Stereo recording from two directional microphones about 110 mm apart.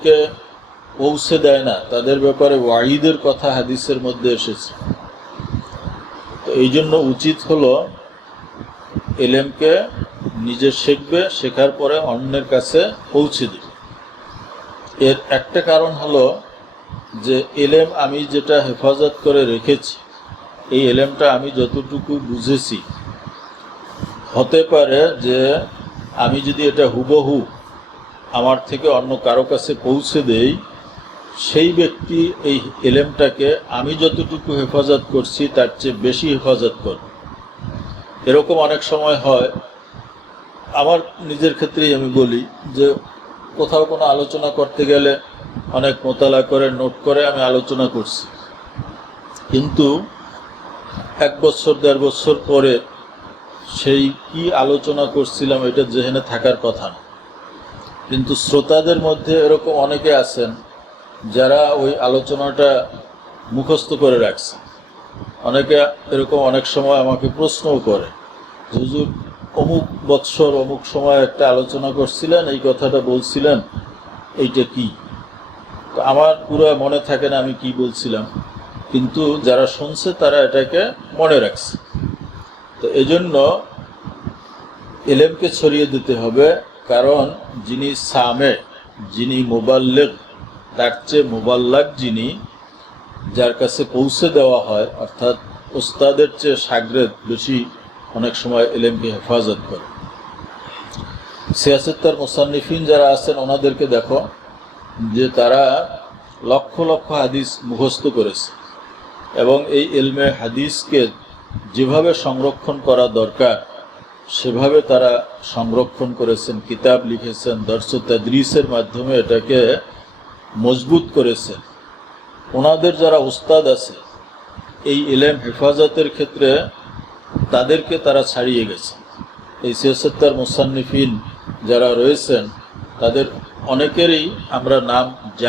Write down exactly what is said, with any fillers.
কে পৌঁছে দেয় না তাদের ব্যাপারে ওয়াঈদের কথা হাদিসের মধ্যে এসেছে। তো এই জন্য উচিত হলো ইলমকে নিজে শিখবে, শেখার পরে অন্যের কাছে পৌঁছে দেবে। এর একটা কারণ হলো যে ইলম আমি যেটা হেফাজত করে রেখেছি, এই ইলমটা আমি যতটুকু বুঝেছি, হতে পারে যে আমি যদি এটা হুবহু আমার থেকে অন্য কারো কাছে পৌঁছে দেই, সেই ব্যক্তি এই ইলমটাকে আমি যতটুকু হেফাজত করছি তার চেয়ে বেশি হেফাজত করবে। এরকম অনেক সময় হয়, আমার নিজের ক্ষেত্রেই আমি বলি যে কোথাও কোনো আলোচনা করতে গেলে অনেক মোতালা করে নোট করে আমি আলোচনা করছি, কিন্তু এক বছর দেড় বছর পরে সেই কি আলোচনা করছিলাম এটা যেখানে থাকার কথা না। কিন্তু শ্রোতাদের মধ্যে এরকম অনেকে আছেন যারা ওই আলোচনাটা মুখস্থ করে রাখছে। অনেকে এরকম অনেক সময় আমাকে প্রশ্নও করে, হুজুর অমুক বৎসর অমুক সময় একটা আলোচনা করছিলেন, এই কথাটা বলছিলেন, এইটা কি? তো আমার পুরো মনে থাকে না আমি কি বলছিলাম, কিন্তু যারা শুনছে তারা এটাকে মনে রাখছে। তো এজন্য ইলমকে ছড়িয়ে দিতে হবে, কারণ যিনি সামে, যিনি মুবাল্লিগ, তার চেয়ে মুবাল্লাগ যিনি, যার কাছে পৌঁছে দেওয়া হয়, অর্থাৎ ওস্তাদের চেয়ে শাগরেদ বেশি অনেক সময় ইলমকে হেফাজত করে। সিয়াসেত্তার মুসান্নিফিন যারা আছেন ওনাদেরকে দেখো যে তারা লক্ষ লক্ষ হাদিস মুখস্থ করেছে এবং এই ইলমে হাদিসকে যেভাবে সংরক্ষণ করা দরকার সেভাবে তারা সংরক্ষণ করেছেন, কিতাব লিখেছেন, দর্স তাদরিসের মাধ্যমে এটাকে মজবুত করেছেন। ওনাদের যারা উস্তাদ আছে এই ইলম হেফাজতের ক্ষেত্রে তাদেরকে তারা ছাড়িয়ে গেছে। এই সিয়াসেত্তার মুসান্নিফিন যারা রয়েছেন তাদের অনেকেরই আমরা নাম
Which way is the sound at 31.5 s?
15° left (ahead or behind).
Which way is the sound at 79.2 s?
10° left (ahead or behind).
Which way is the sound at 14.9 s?
15° left (ahead or behind).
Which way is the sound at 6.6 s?
10° left (ahead or behind).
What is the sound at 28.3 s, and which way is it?
A man's voice, centre (ahead or behind).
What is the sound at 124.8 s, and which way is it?
A man's voice, 10° left (ahead or behind).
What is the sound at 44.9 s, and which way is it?
Speech, 15° left (ahead or behind).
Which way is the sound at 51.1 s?
10° left (ahead or behind).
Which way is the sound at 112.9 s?
5° left (ahead or behind).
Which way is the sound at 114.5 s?
15° left (ahead or behind).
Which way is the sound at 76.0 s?
15° left (ahead or behind).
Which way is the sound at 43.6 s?
30° left (ahead or behind).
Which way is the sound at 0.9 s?
5° left (ahead or behind).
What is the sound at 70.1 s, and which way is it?
A man's voice, 15° left (ahead or behind).